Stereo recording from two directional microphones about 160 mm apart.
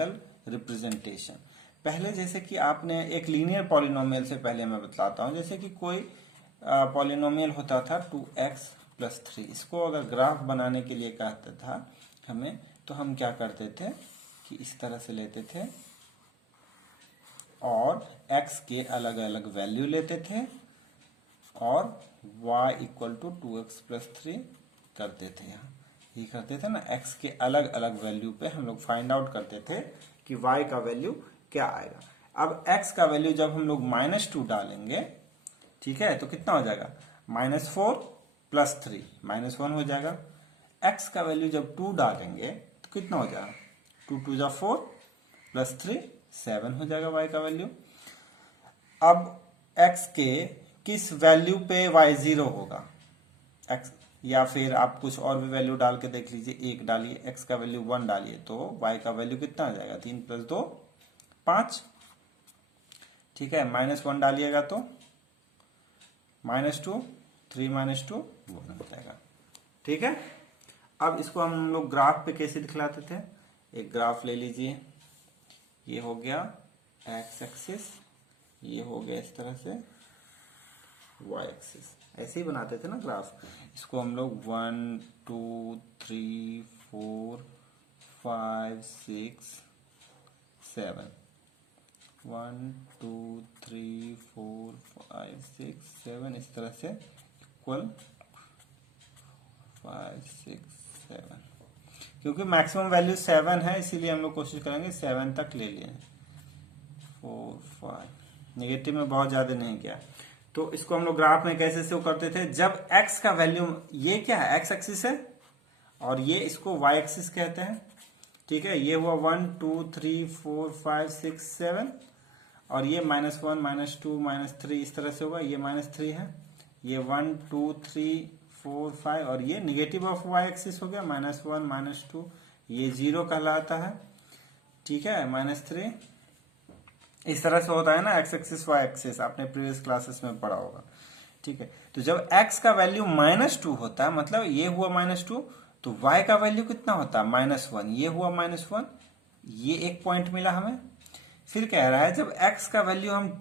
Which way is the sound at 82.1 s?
15° left (ahead or behind).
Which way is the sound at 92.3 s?
30° left (ahead or behind).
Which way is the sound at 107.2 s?
25° left (ahead or behind).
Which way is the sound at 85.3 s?
30° left (ahead or behind).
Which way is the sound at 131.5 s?
20° left (ahead or behind).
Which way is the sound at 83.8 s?
30° left (ahead or behind).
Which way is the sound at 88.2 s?
30° left (ahead or behind).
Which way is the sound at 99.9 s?
30° left (ahead or behind).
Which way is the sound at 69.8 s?
10° left (ahead or behind).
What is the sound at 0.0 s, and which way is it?
Speech, 25° left (ahead or behind).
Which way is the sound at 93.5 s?
30° left (ahead or behind).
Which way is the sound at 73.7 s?
20° left (ahead or behind).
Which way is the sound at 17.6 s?
30° left (ahead or behind).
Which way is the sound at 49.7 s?
25° left (ahead or behind).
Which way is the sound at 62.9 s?
25° left (ahead or behind).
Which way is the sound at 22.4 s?
30° left (ahead or behind).